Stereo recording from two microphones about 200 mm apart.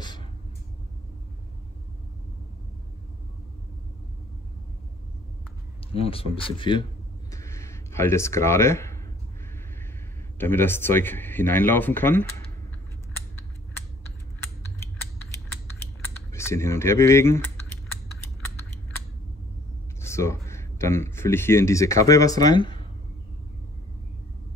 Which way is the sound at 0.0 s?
20° left (ahead or behind).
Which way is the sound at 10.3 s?
10° left (ahead or behind).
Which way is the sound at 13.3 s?
10° left (ahead or behind).